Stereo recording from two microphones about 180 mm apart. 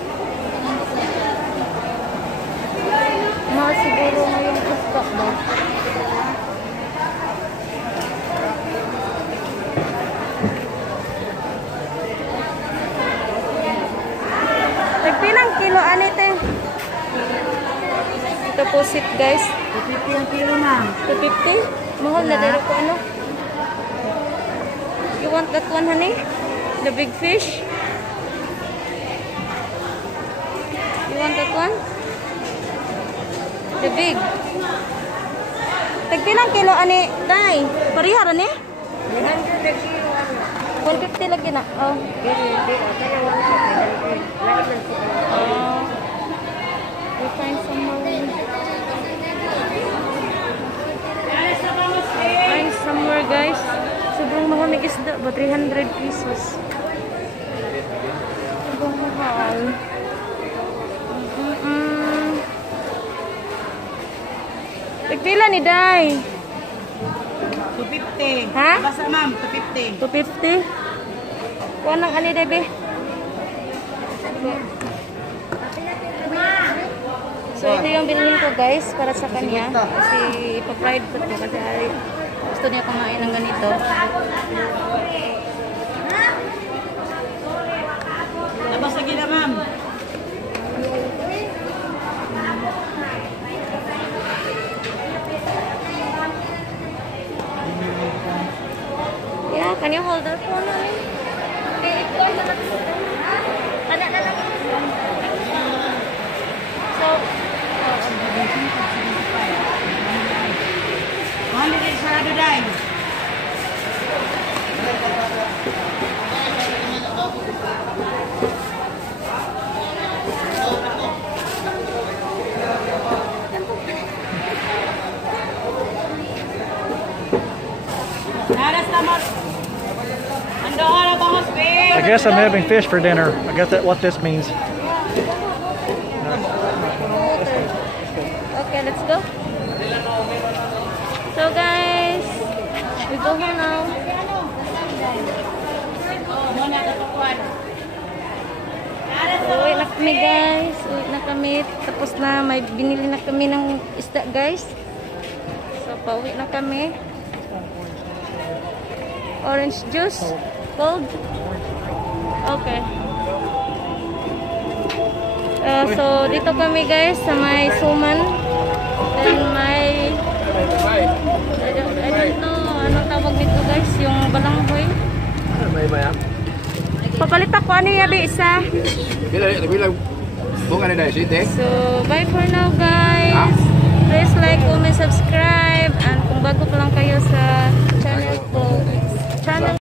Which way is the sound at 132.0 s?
Centre (ahead or behind).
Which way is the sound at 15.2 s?
15° right (ahead or behind).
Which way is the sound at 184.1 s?
5° right (ahead or behind).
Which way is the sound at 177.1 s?
5° right (ahead or behind).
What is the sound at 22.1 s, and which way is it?
Speech, centre (ahead or behind).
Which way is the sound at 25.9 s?
10° right (ahead or behind).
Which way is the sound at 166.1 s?
5° right (ahead or behind).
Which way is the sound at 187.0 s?
5° right (ahead or behind).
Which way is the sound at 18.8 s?
5° right (ahead or behind).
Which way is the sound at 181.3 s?
5° right (ahead or behind).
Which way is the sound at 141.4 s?
Centre (ahead or behind).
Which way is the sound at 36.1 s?
10° left (ahead or behind).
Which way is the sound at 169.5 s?
5° right (ahead or behind).